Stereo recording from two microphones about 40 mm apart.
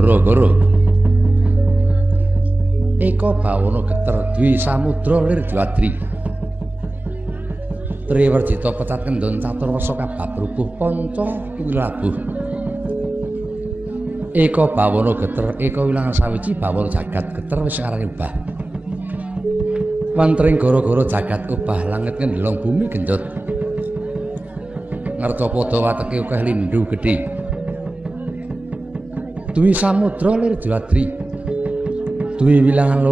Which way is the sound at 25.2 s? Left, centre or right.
Right.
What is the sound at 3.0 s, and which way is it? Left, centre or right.
Speech, right.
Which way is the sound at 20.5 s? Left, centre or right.
Right.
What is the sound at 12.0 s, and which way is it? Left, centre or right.
Music, right.